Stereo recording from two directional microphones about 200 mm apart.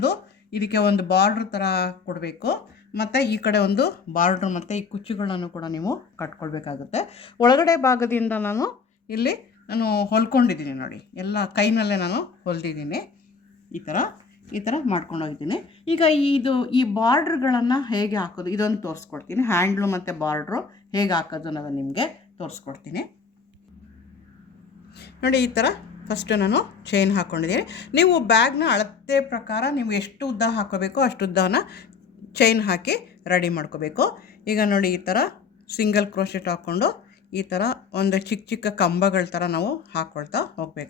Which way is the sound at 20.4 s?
20° left (ahead or behind).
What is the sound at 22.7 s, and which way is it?
Speech, 55° left (ahead or behind).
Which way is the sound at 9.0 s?
50° left (ahead or behind).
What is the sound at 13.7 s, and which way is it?
A woman's voice, 40° left (ahead or behind).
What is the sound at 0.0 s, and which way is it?
Speech, 55° left (ahead or behind).